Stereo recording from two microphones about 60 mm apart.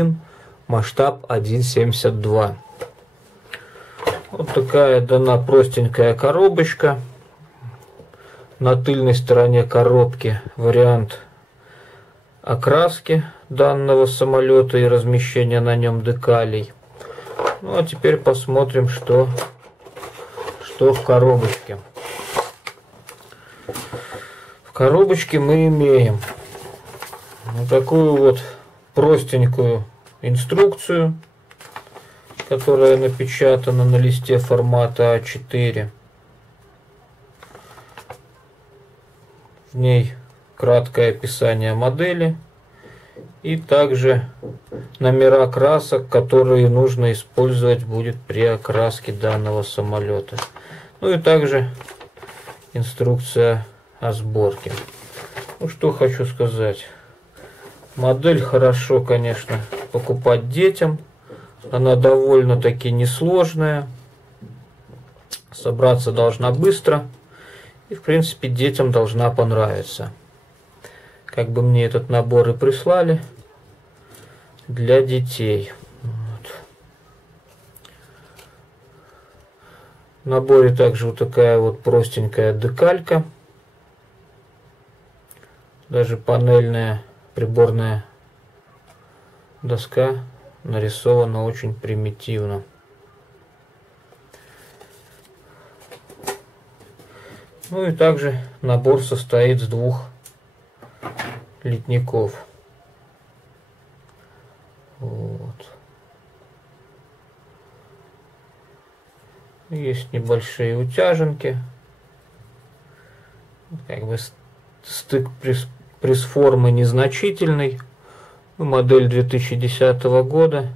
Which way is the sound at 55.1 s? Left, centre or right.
Centre.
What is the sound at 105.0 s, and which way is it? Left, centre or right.
Dog, centre.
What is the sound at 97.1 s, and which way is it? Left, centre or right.
Speech, centre.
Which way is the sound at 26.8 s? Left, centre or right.
Centre.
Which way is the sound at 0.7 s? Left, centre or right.
Centre.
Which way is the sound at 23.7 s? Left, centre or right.
Centre.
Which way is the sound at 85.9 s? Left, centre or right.
Centre.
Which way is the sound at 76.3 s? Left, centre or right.
Centre.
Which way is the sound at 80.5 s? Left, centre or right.
Centre.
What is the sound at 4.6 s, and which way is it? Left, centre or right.
Speech, left.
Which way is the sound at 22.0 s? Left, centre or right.
Centre.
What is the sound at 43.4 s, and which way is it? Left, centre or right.
Speech, centre.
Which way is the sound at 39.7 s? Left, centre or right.
Centre.